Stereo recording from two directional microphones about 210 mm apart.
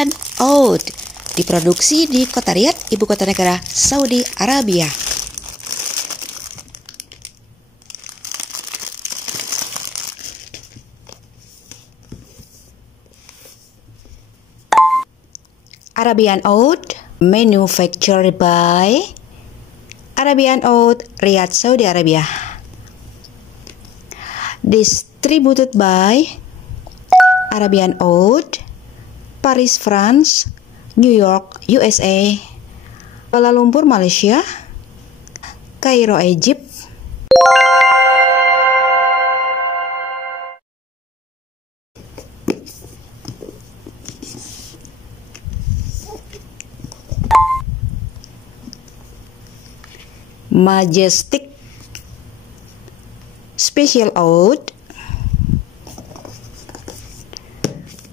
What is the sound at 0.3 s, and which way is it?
Speech, centre (ahead or behind).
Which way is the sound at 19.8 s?
30° left (ahead or behind).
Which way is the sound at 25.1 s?
30° left (ahead or behind).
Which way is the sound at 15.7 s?
35° left (ahead or behind).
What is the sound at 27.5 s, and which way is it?
Speech, 35° left (ahead or behind).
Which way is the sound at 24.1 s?
35° left (ahead or behind).